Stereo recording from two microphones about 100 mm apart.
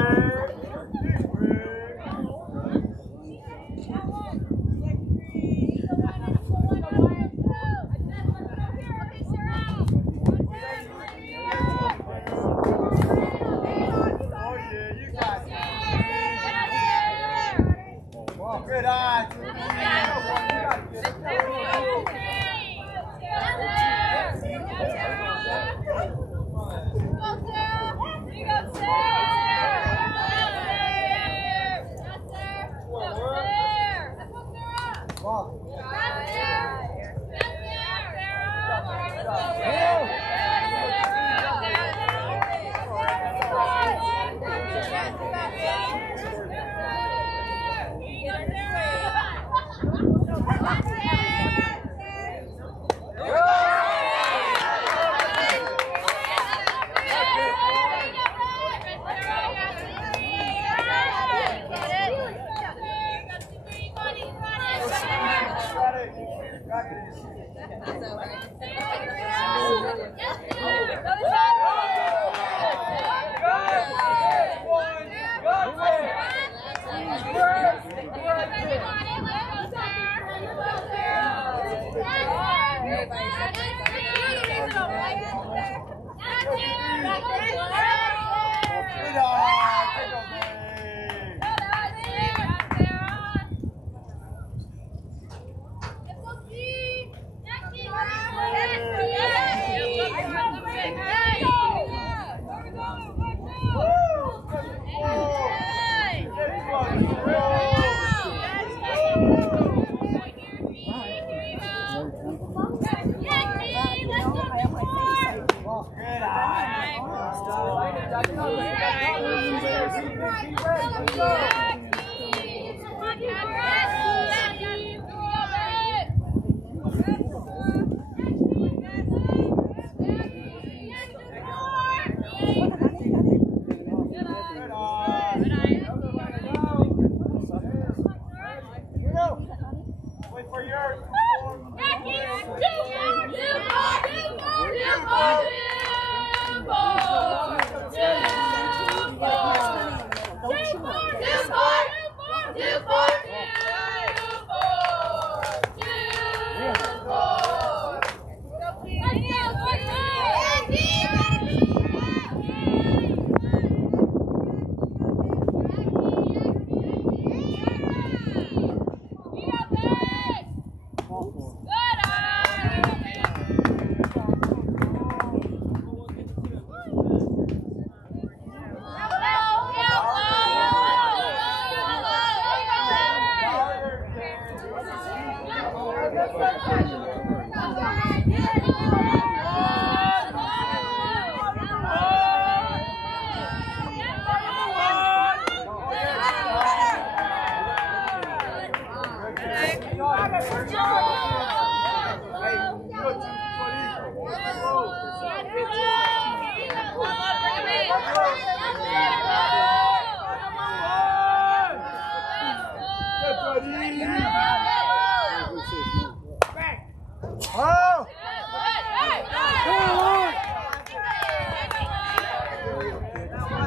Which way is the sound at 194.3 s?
Centre (ahead or behind).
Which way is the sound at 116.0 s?
20° right (ahead or behind).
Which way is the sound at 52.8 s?
5° right (ahead or behind).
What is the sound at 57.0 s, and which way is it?
Run, 5° left (ahead or behind).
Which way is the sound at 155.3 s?
5° left (ahead or behind).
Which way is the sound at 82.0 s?
5° left (ahead or behind).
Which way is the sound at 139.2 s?
Centre (ahead or behind).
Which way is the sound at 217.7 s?
Centre (ahead or behind).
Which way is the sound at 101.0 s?
5° left (ahead or behind).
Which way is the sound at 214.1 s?
5° left (ahead or behind).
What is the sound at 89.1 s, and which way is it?
Hubbub, 10° right (ahead or behind).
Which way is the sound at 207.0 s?
5° left (ahead or behind).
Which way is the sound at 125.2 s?
Centre (ahead or behind).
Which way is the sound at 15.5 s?
5° left (ahead or behind).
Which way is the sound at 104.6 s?
Centre (ahead or behind).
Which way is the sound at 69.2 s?
10° left (ahead or behind).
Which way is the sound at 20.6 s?
10° right (ahead or behind).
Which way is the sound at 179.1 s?
5° left (ahead or behind).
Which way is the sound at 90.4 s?
15° right (ahead or behind).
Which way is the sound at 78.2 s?
5° left (ahead or behind).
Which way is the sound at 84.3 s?
Centre (ahead or behind).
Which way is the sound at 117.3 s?
25° right (ahead or behind).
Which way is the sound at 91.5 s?
5° left (ahead or behind).